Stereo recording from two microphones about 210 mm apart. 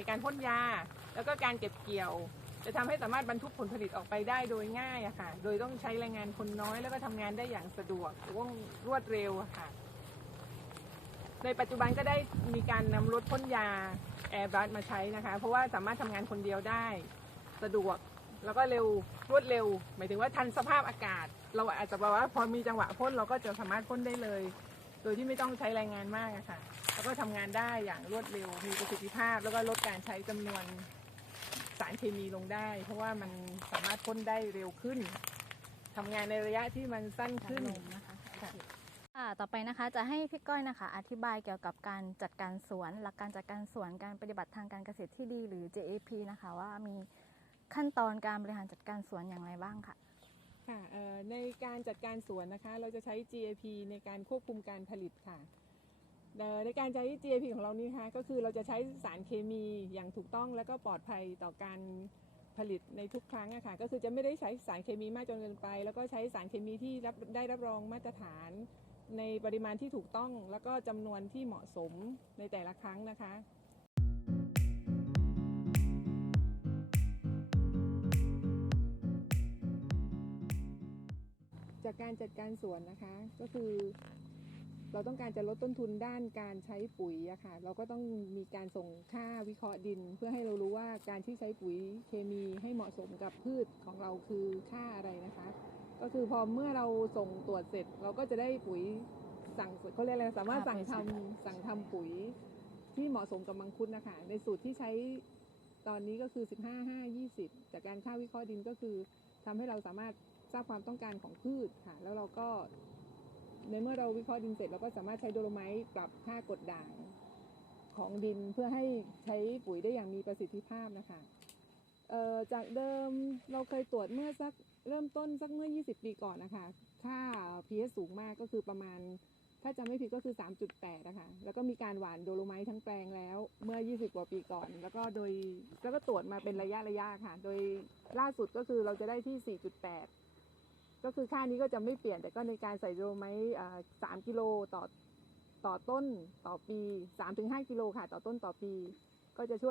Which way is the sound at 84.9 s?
25° left (ahead or behind).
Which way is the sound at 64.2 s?
25° left (ahead or behind).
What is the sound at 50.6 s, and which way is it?
A woman's voice, 35° left (ahead or behind).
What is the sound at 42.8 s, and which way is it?
A woman's voice, 15° right (ahead or behind).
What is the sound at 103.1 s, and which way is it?
Speech, 25° left (ahead or behind).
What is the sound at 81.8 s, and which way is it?
Speech, 15° left (ahead or behind).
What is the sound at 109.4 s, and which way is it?
Speech, 25° left (ahead or behind).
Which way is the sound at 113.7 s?
30° left (ahead or behind).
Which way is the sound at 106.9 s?
20° left (ahead or behind).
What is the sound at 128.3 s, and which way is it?
Speech, 30° left (ahead or behind).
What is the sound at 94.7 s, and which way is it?
Speech, 20° left (ahead or behind).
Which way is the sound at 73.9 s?
Centre (ahead or behind).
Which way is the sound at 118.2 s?
20° left (ahead or behind).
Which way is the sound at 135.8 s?
30° left (ahead or behind).